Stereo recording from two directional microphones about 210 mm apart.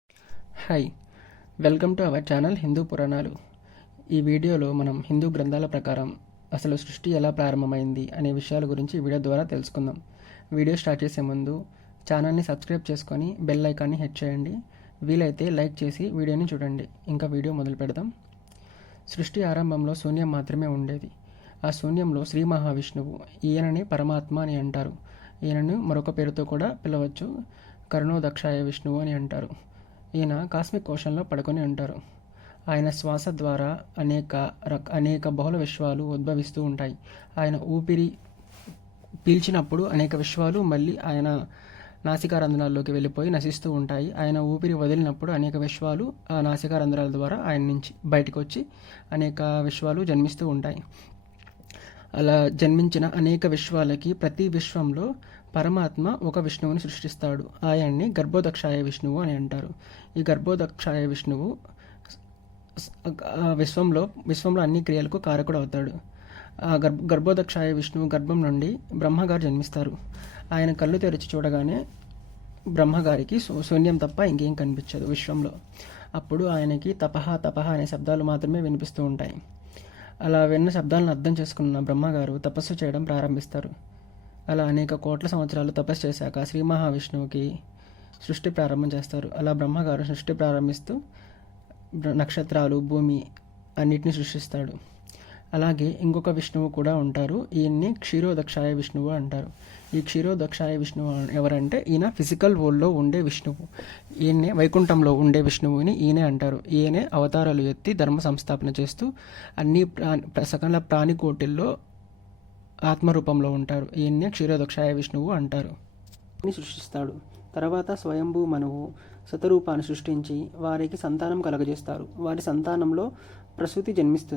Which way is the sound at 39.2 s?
50° left (ahead or behind).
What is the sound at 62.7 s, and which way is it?
Speech, 50° left (ahead or behind).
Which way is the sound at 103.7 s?
45° left (ahead or behind).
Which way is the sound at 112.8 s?
45° left (ahead or behind).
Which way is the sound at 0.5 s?
45° left (ahead or behind).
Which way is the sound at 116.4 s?
Centre (ahead or behind).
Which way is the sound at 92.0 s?
45° left (ahead or behind).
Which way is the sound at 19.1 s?
40° left (ahead or behind).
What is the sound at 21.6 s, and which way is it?
Speech, 35° left (ahead or behind).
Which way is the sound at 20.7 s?
45° left (ahead or behind).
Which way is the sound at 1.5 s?
40° left (ahead or behind).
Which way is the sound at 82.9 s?
45° left (ahead or behind).